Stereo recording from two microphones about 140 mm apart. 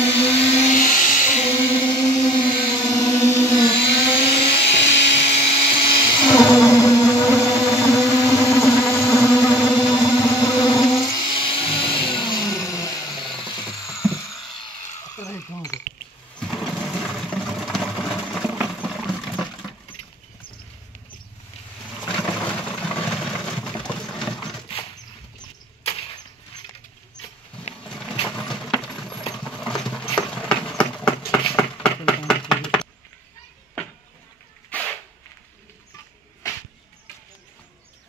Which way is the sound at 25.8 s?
45° left (ahead or behind).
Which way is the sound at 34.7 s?
10° left (ahead or behind).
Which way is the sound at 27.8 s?
5° left (ahead or behind).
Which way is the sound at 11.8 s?
35° left (ahead or behind).